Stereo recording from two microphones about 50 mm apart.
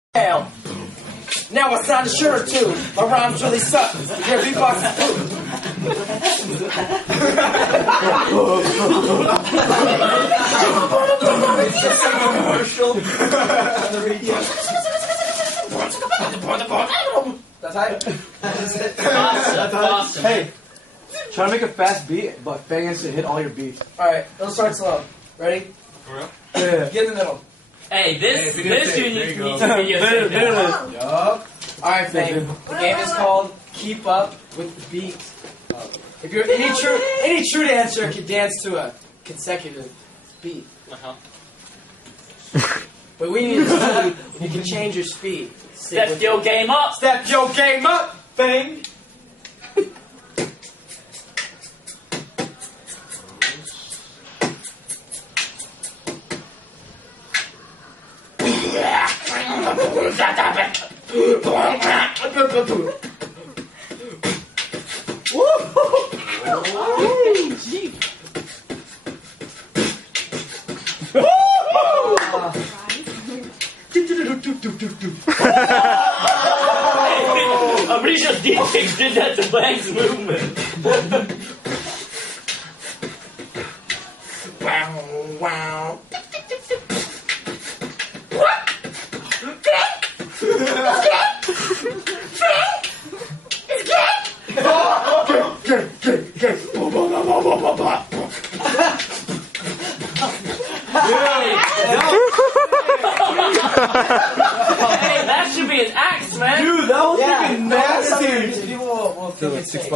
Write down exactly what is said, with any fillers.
Now I signed a shirt too. My rhymes really suck. Your beatbox is poop. That's right. Awesome. Awesome. Hey, try to make a fast beat, but bang us to hit all your beats. Alright, let's start slow. Ready? For real? Yeah. Get in the middle. Hey, this hey, this dude needs to be a Yup. Alright, Fang. The game is called Keep Up with the Beat. If you're any true any true dancer can dance to a consecutive beat. Uh-huh. But we need to see if you can change your speed. Stick Step your game up! Step your game up, Fang! I'm pretty sure D-Pigs did that to Bang's movement. Wow, wow. Hey, that should be an axe, man. Dude, that was yeah, fucking nasty. People will, will think it's fake.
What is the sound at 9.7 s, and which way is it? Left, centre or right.
Speech, centre.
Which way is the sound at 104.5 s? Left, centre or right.
Left.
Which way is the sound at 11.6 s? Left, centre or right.
Left.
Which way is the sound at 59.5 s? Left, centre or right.
Centre.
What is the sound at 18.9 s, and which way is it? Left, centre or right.
Speech, right.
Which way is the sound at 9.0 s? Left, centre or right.
Right.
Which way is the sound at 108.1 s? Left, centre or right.
Centre.